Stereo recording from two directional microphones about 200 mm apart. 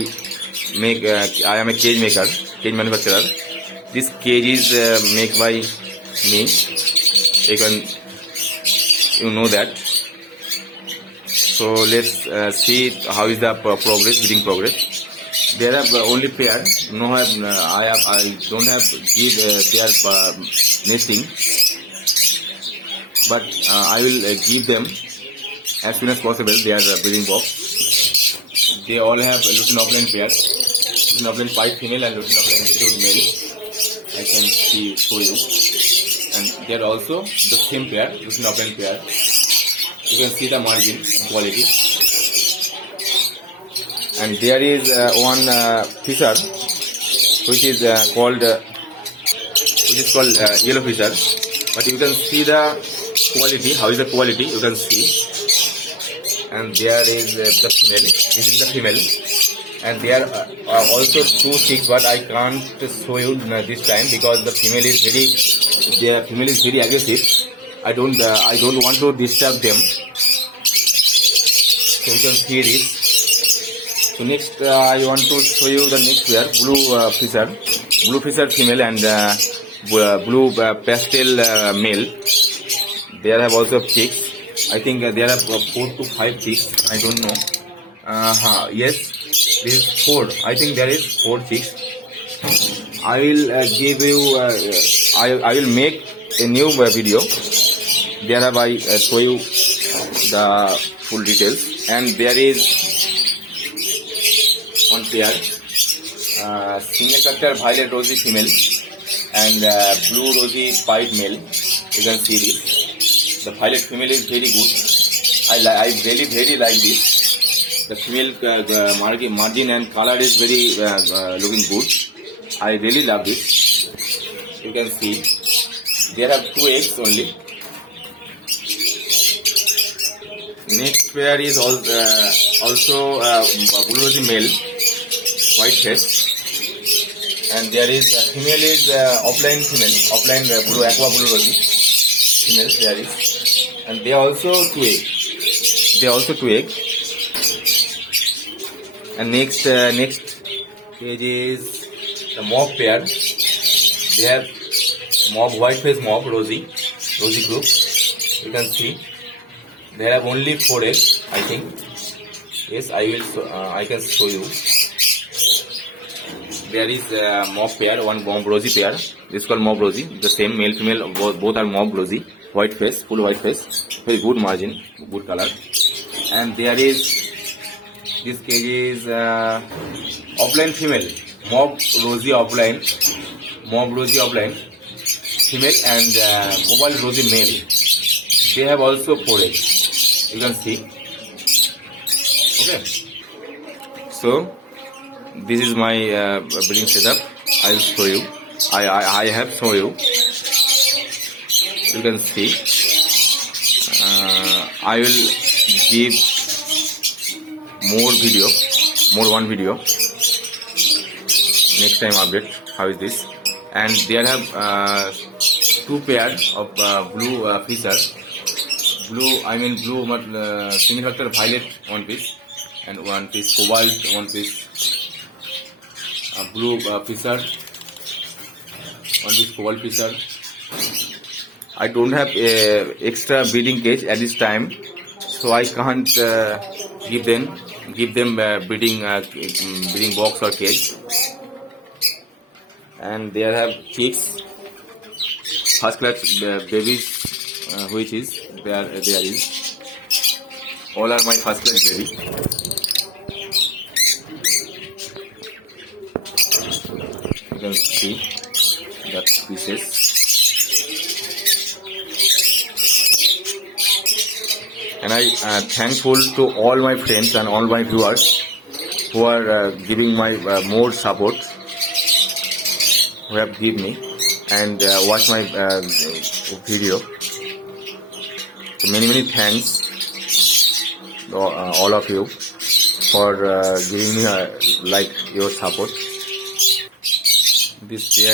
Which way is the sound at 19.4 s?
25° right (ahead or behind).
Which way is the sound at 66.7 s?
20° right (ahead or behind).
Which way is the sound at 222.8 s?
30° right (ahead or behind).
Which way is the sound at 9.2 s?
Centre (ahead or behind).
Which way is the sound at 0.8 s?
Centre (ahead or behind).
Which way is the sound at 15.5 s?
15° right (ahead or behind).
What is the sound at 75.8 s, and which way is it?
Speech, 20° right (ahead or behind).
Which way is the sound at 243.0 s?
5° left (ahead or behind).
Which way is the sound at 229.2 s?
25° right (ahead or behind).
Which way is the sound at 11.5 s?
Centre (ahead or behind).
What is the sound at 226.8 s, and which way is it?
Speech, 30° right (ahead or behind).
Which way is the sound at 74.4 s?
25° right (ahead or behind).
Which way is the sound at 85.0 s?
10° right (ahead or behind).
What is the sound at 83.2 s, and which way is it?
Speech, centre (ahead or behind).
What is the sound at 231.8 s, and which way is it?
Speech, centre (ahead or behind).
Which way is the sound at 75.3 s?
10° right (ahead or behind).